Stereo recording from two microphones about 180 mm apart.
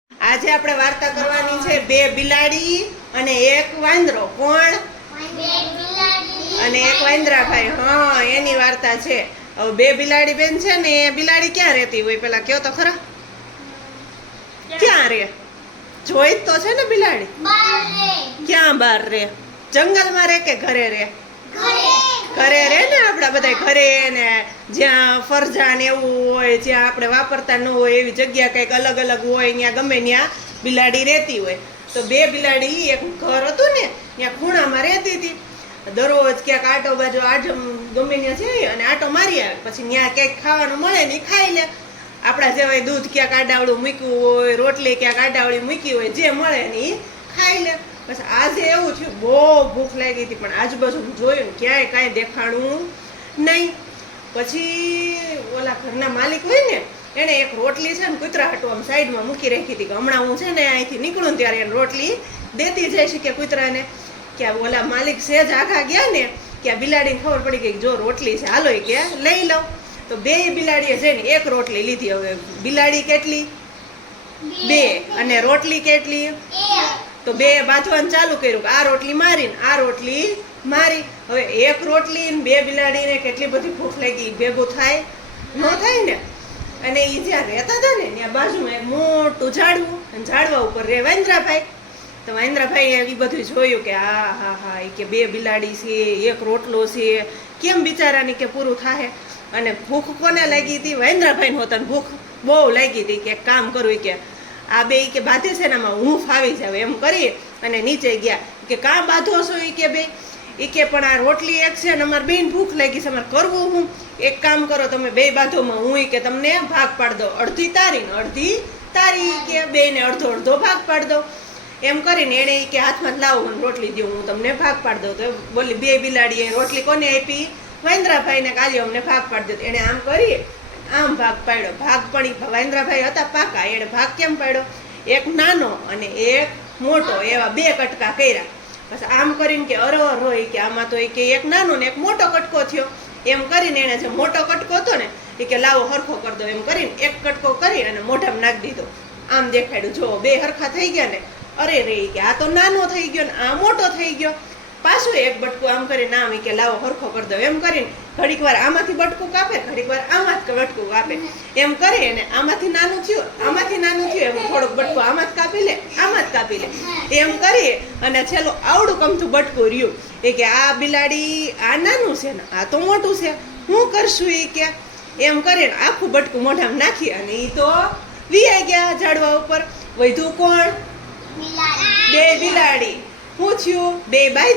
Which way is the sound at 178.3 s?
45° left (ahead or behind).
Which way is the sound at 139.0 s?
50° left (ahead or behind).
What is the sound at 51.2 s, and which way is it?
A woman's voice, 60° left (ahead or behind).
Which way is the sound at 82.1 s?
55° left (ahead or behind).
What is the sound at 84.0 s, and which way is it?
A woman's voice, 60° left (ahead or behind).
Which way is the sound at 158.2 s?
40° left (ahead or behind).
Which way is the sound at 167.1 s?
45° left (ahead or behind).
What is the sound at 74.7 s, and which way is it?
A woman's voice, 55° left (ahead or behind).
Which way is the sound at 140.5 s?
50° left (ahead or behind).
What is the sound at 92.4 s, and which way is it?
A woman's voice, 55° left (ahead or behind).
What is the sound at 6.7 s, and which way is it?
A woman's voice, 55° left (ahead or behind).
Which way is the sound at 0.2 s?
45° left (ahead or behind).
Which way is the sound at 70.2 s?
55° left (ahead or behind).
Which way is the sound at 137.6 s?
50° left (ahead or behind).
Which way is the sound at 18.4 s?
50° left (ahead or behind).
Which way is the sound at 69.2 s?
55° left (ahead or behind).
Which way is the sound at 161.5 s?
45° left (ahead or behind).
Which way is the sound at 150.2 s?
55° left (ahead or behind).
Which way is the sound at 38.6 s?
60° left (ahead or behind).